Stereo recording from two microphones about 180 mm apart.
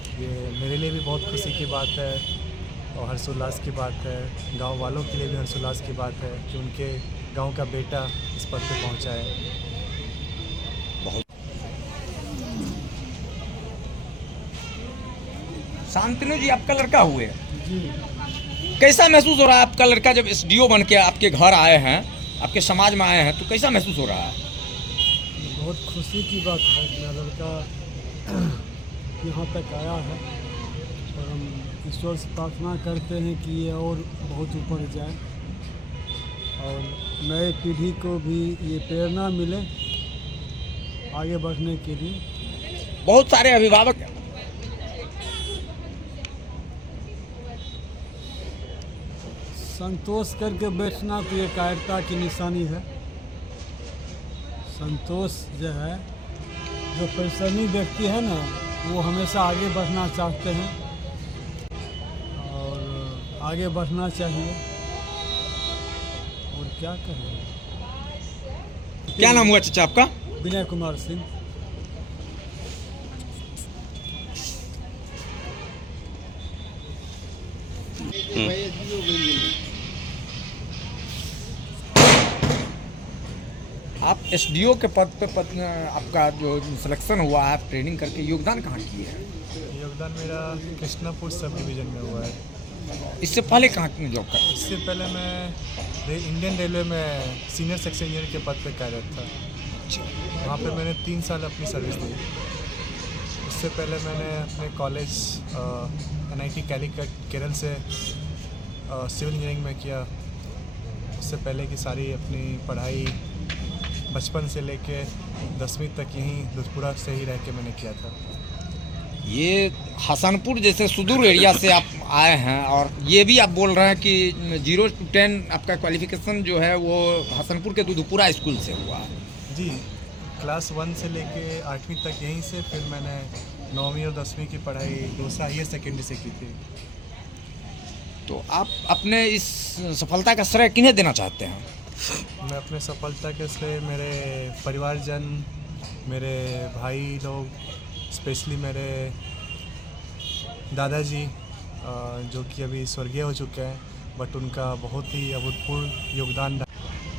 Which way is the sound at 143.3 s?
35° left (ahead or behind).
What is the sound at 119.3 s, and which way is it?
Speech, 45° left (ahead or behind).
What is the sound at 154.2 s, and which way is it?
Speech, 15° left (ahead or behind).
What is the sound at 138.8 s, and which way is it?
A man's voice, 60° left (ahead or behind).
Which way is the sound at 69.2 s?
50° left (ahead or behind).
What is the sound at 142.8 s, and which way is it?
Speech, 15° left (ahead or behind).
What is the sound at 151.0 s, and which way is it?
Speech, 35° left (ahead or behind).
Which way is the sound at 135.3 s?
45° left (ahead or behind).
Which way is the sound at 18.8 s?
70° left (ahead or behind).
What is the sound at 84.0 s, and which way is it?
Speech, 70° left (ahead or behind).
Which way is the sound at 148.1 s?
35° left (ahead or behind).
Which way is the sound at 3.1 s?
15° left (ahead or behind).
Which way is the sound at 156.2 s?
15° left (ahead or behind).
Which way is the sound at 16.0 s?
60° left (ahead or behind).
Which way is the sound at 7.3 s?
15° left (ahead or behind).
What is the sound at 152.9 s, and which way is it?
Speech, 30° left (ahead or behind).